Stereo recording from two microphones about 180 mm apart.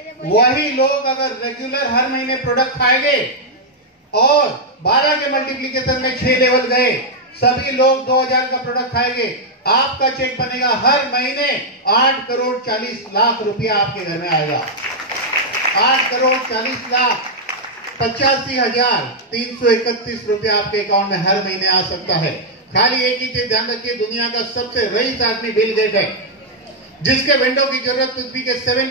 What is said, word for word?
वही लोग अगर रेगुलर हर महीने प्रोडक्ट खाएंगे और बारह के मल्टीप्लिकेशन में छह लेवल गए, सभी लोग दो हजार का प्रोडक्ट खाएंगे, आपका चेक बनेगा हर महीने आठ करोड़ चालीस लाख रुपया आपके घर में आएगा। आठ करोड़ चालीस लाख पचासी हजार तीन सौ इकतीस रुपया आपके अकाउंट में हर महीने आ सकता है। खाली एक ही चीज ध्यान रखिए, दुनिया का सबसे रईस आदमी बिल गेट है, जिसके विंडो की जरूरत पृथ्वी के सेवन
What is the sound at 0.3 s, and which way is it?
A man's voice, 60° left (ahead or behind).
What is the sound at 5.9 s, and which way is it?
A man's voice, 60° left (ahead or behind).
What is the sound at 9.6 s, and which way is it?
A man's voice, 60° left (ahead or behind).